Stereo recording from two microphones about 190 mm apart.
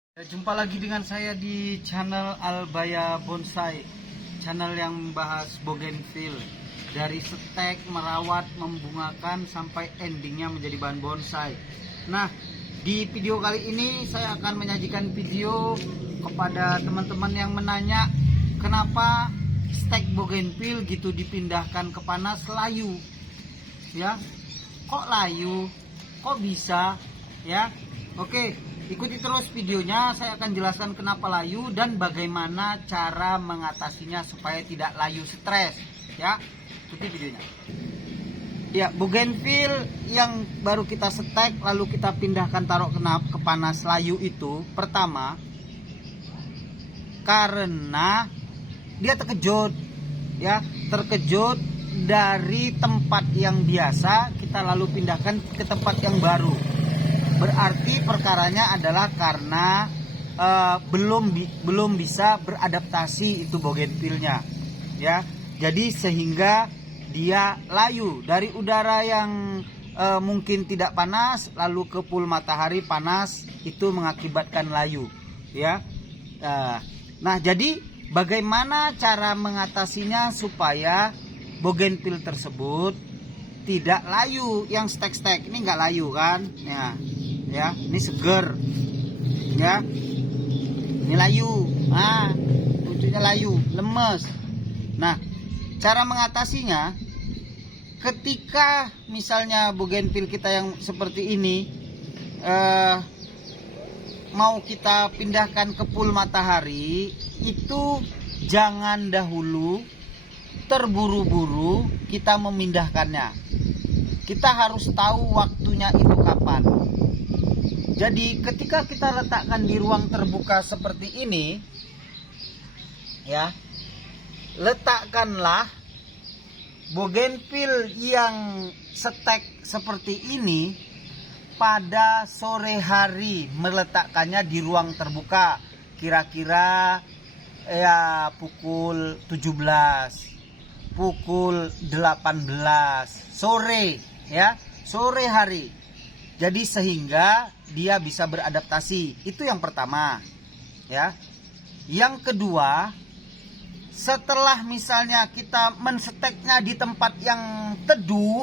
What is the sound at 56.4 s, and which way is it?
Wild animals, 40° left (ahead or behind).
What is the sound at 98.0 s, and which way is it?
A woman's voice, 20° right (ahead or behind).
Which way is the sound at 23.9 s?
10° right (ahead or behind).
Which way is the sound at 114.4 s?
25° right (ahead or behind).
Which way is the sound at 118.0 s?
20° right (ahead or behind).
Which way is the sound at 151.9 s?
15° right (ahead or behind).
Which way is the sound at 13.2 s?
5° right (ahead or behind).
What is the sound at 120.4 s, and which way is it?
Speech, 25° right (ahead or behind).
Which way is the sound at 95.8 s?
20° right (ahead or behind).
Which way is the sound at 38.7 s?
10° right (ahead or behind).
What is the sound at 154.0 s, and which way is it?
A man's voice, 15° right (ahead or behind).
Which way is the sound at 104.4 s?
20° right (ahead or behind).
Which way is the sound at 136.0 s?
15° right (ahead or behind).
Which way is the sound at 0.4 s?
5° right (ahead or behind).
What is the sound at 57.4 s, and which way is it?
A man's voice, 10° right (ahead or behind).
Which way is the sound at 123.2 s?
20° right (ahead or behind).